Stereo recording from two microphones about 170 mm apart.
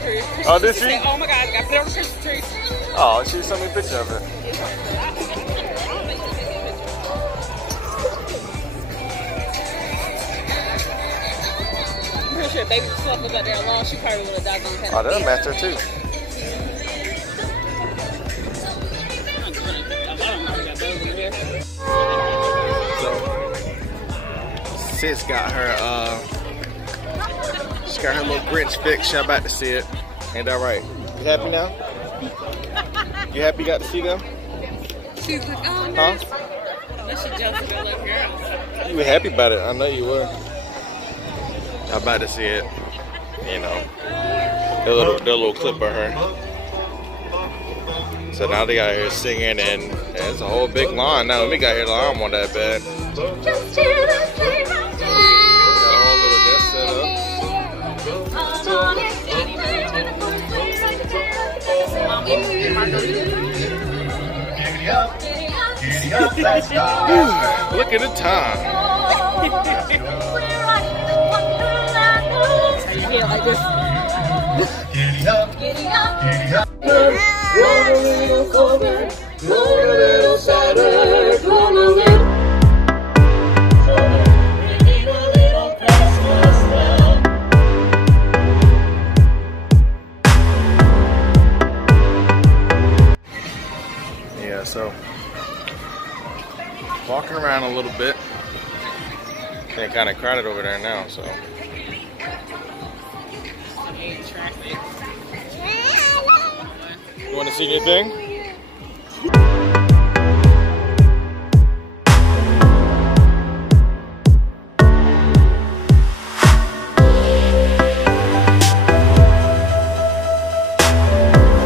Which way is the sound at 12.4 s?
80° left.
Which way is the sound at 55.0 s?
75° right (ahead or behind).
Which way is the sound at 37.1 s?
60° right (ahead or behind).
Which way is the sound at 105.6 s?
70° left (ahead or behind).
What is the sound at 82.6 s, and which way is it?
Music, centre (ahead or behind).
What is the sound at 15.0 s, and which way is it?
Speech, 10° left (ahead or behind).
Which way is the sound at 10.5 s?
80° left.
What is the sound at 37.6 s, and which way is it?
Chatter, 55° right (ahead or behind).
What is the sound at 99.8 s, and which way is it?
Speech, 25° left (ahead or behind).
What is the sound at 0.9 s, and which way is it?
Speech, 65° left (ahead or behind).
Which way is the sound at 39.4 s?
20° left (ahead or behind).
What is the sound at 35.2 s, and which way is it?
Speech, 70° right (ahead or behind).